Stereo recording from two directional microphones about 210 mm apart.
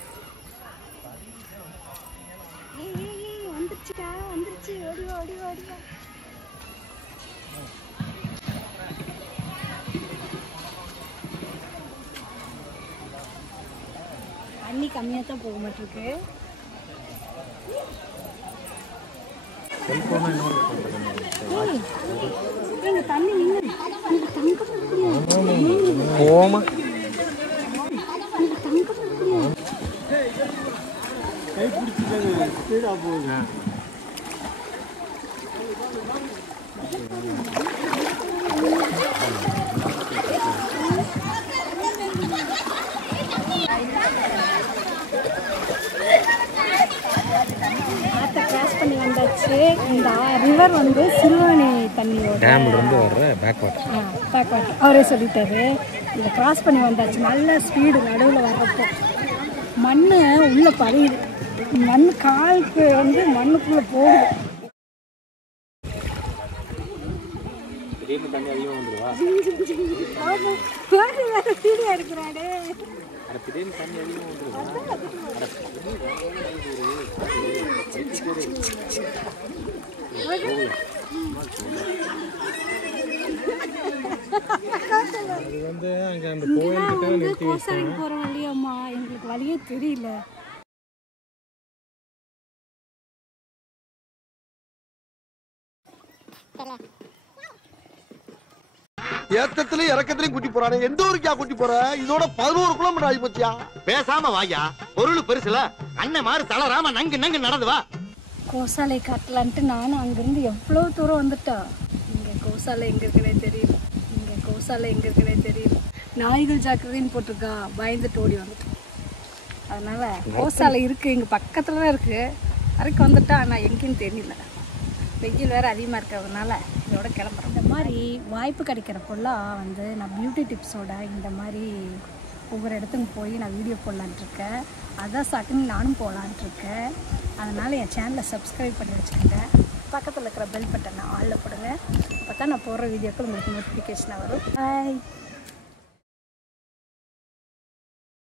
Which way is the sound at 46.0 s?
50° left (ahead or behind).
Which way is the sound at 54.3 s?
30° left (ahead or behind).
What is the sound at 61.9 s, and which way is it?
Speech, 30° left (ahead or behind).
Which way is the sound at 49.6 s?
40° left (ahead or behind).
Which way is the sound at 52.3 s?
50° left (ahead or behind).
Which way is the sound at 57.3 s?
45° left (ahead or behind).